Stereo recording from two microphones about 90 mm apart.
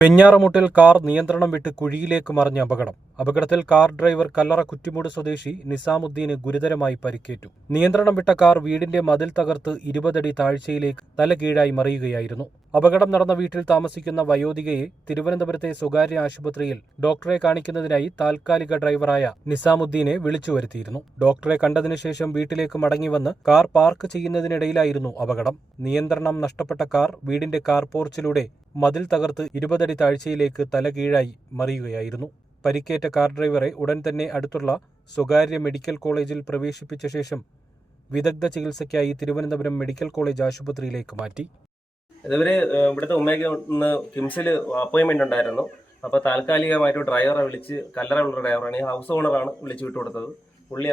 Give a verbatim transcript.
വെഞ്ഞാറമൂട്ടിൽ car നിയന്ത്രണം വിട്ട് കുഴിയിലേക്ക് മറിഞ്ഞ അപകടം. അപകടത്തിൽ കാർ ഡ്രൈവർ കല്ലറ കുറ്റിമൂട് സ്വദേശി നിസാമുദ്ദീന് ഗുരുതരമായി പരിക്കേറ്റു. നിയന്ത്രണം വിട്ട കാർ വീടിന്റെ മതിൽ തകർത്ത് ഇരുപതടി താഴ്ചയിലേക്ക് തലകീഴായി മറിയുകയായിരുന്നു. അപകടം നടന്ന വീട്ടിൽ താമസിക്കുന്ന വയോധികയെ തിരുവനന്തപുരത്തെ സ്വകാര്യ ആശുപത്രിയിൽ ഡോക്ടറെ കാണിക്കുന്നതിനായി താൽക്കാലിക ഡ്രൈവറായ നിസാമുദ്ദീനെ വിളിച്ചു വരുത്തിയിരുന്നു. ഡോക്ടറെ കണ്ടതിനു ശേഷം വീട്ടിലേക്ക് മടങ്ങിവന്ന് കാർ പാർക്ക് ചെയ്യുന്നതിനിടയിലായിരുന്നു അപകടം. നിയന്ത്രണം നഷ്ടപ്പെട്ട കാർ വീടിന്റെ കാർ പോർച്ചിലൂടെ മതിൽ തകർത്ത് ഇരുപതടി താഴ്ചയിലേക്ക് തലകീഴായി മറിയുകയായിരുന്നു. പരിക്കേറ്റ കാർ ഡ്രൈവറെ ഉടൻ തന്നെ അടുത്തുള്ള സ്വകാര്യ മെഡിക്കൽ കോളേജിൽ പ്രവേശിപ്പിച്ച ശേഷം വിദഗ്ധ ചികിത്സയ്ക്കായി തിരുവനന്തപുരം മെഡിക്കൽ കോളേജ് ആശുപത്രിയിലേക്ക് മാറ്റി. ഇതുവരെ ഇവിടുത്തെ ഉമ്മയ്ക്ക് ഒന്ന് കിംസിൽ അപ്പോയിൻമെന്റ് ഉണ്ടായിരുന്നു. അപ്പോൾ താൽക്കാലികമായിട്ട് ഡ്രൈവറെ വിളിച്ച്, കല്ലറ ഉള്ള ഡ്രൈവറാണ്, ഈ ഹൗസ് ഓണറാണ് വിളിച്ചു വിട്ടുകൊടുത്തത്. പുള്ളി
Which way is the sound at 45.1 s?
10° left (ahead or behind).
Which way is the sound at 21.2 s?
15° right (ahead or behind).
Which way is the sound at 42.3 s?
15° left (ahead or behind).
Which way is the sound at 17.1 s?
5° right (ahead or behind).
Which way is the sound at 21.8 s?
Centre (ahead or behind).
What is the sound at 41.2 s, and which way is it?
Speech, 10° right (ahead or behind).